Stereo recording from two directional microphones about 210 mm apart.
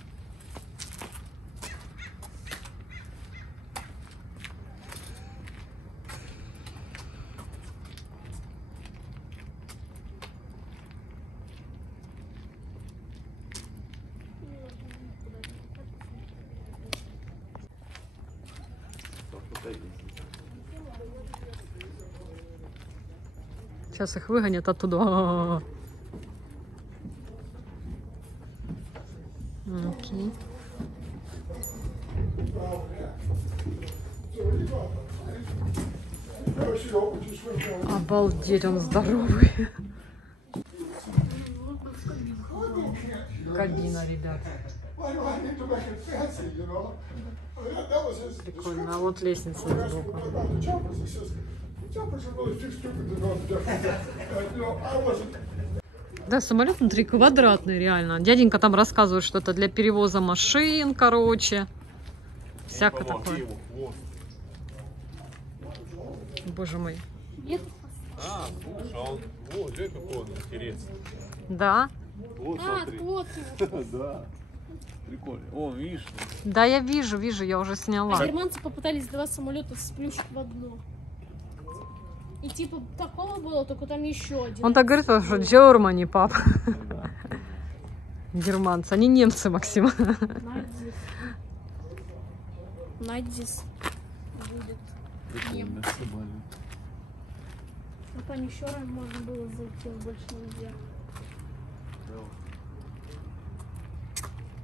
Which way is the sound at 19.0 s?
Centre (ahead or behind).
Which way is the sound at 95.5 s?
20° left (ahead or behind).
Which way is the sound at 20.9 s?
5° right (ahead or behind).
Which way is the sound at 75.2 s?
5° right (ahead or behind).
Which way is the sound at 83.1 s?
30° left (ahead or behind).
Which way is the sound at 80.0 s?
30° left (ahead or behind).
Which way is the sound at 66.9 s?
Centre (ahead or behind).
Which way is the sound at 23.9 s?
20° right (ahead or behind).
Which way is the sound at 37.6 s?
5° right (ahead or behind).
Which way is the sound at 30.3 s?
Centre (ahead or behind).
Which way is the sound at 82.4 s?
20° left (ahead or behind).